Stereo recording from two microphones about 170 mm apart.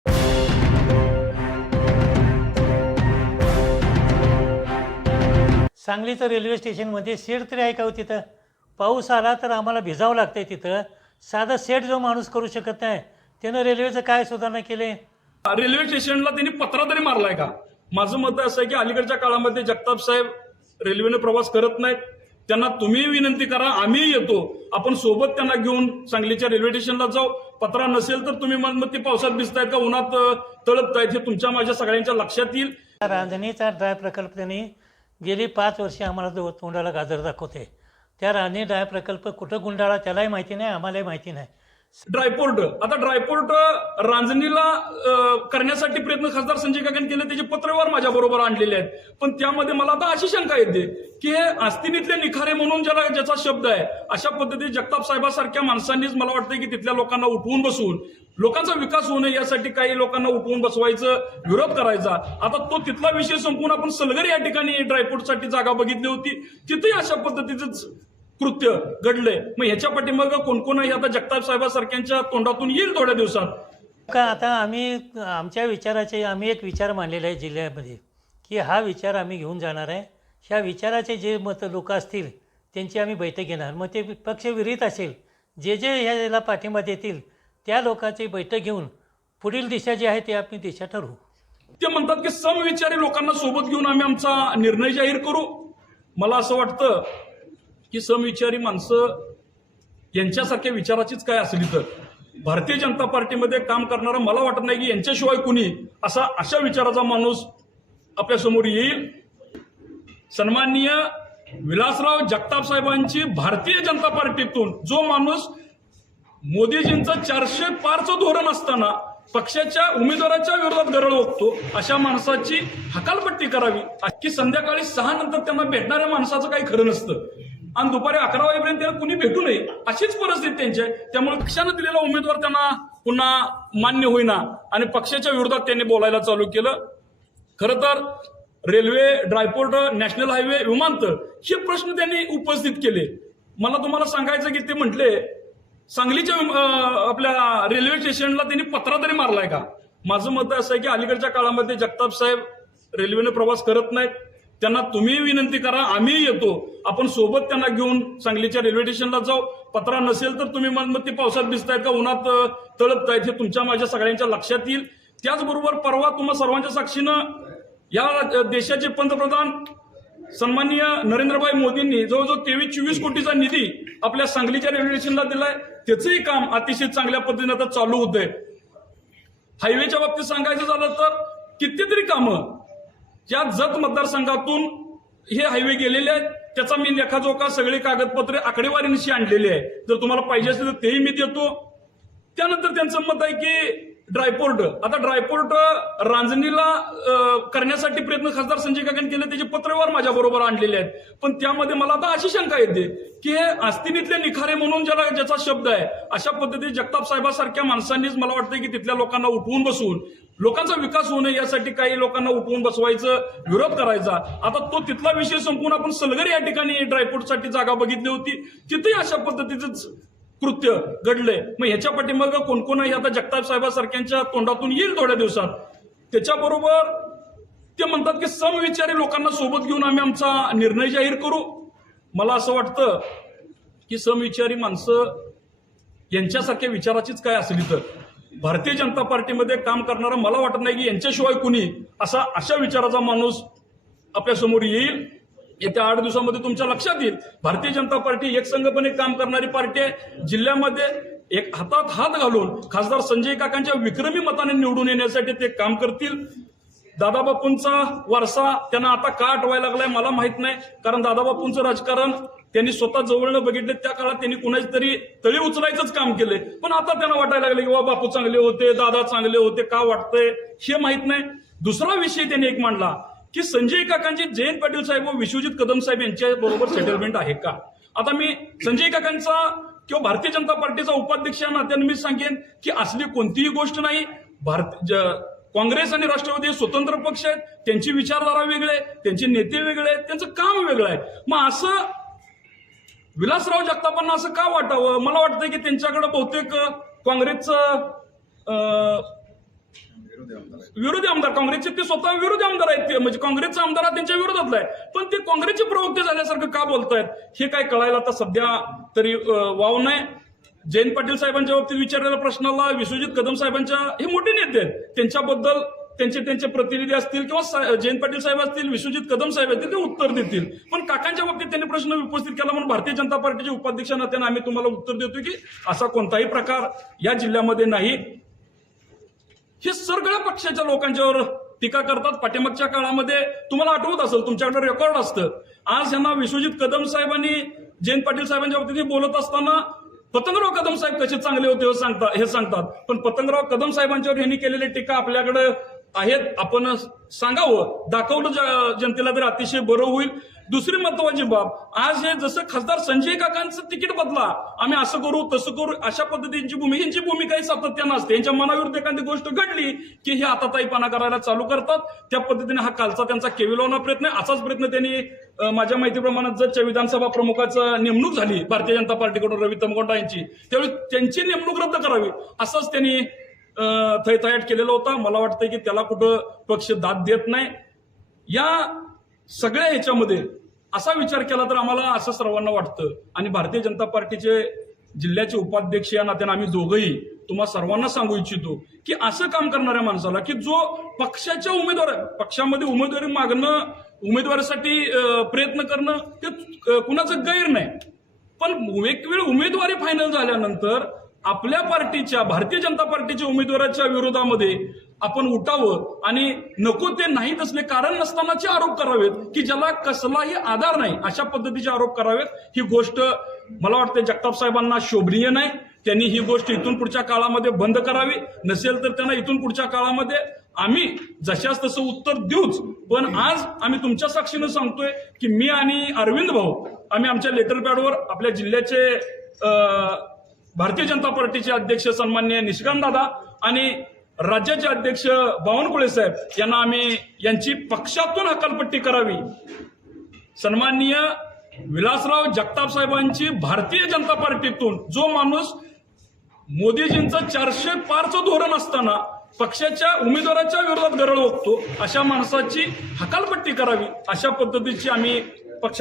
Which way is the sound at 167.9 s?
Centre (ahead or behind).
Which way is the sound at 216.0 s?
Centre (ahead or behind).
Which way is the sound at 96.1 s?
Centre (ahead or behind).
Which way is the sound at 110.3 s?
Centre (ahead or behind).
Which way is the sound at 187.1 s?
Centre (ahead or behind).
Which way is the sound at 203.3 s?
Centre (ahead or behind).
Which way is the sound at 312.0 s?
Centre (ahead or behind).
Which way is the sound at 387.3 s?
Centre (ahead or behind).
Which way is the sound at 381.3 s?
Centre (ahead or behind).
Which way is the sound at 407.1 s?
Centre (ahead or behind).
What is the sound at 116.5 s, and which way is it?
A man's voice, 5° left (ahead or behind).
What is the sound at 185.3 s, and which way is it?
A man's voice, centre (ahead or behind).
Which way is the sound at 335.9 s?
Centre (ahead or behind).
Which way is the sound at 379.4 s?
Centre (ahead or behind).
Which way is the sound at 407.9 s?
Centre (ahead or behind).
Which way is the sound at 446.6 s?
Centre (ahead or behind).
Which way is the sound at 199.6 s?
Centre (ahead or behind).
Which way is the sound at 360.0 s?
Centre (ahead or behind).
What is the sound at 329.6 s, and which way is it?
A man's voice, centre (ahead or behind).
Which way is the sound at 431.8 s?
Centre (ahead or behind).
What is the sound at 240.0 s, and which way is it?
A man's voice, centre (ahead or behind).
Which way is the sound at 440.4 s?
Centre (ahead or behind).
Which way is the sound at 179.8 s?
Centre (ahead or behind).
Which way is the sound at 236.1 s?
Centre (ahead or behind).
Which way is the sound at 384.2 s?
5° right (ahead or behind).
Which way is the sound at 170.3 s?
Centre (ahead or behind).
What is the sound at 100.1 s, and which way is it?
A man's voice, centre (ahead or behind).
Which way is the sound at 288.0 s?
Centre (ahead or behind).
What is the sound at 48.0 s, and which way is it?
A man's voice, centre (ahead or behind).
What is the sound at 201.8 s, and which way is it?
Speech, centre (ahead or behind).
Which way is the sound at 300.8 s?
Centre (ahead or behind).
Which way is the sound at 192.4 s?
Centre (ahead or behind).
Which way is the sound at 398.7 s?
5° right (ahead or behind).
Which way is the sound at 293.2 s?
Centre (ahead or behind).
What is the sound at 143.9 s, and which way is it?
A man's voice, centre (ahead or behind).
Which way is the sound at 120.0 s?
5° right (ahead or behind).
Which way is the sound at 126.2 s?
Centre (ahead or behind).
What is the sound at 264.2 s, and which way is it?
A man's voice, centre (ahead or behind).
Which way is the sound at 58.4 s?
Centre (ahead or behind).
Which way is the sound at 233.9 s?
Centre (ahead or behind).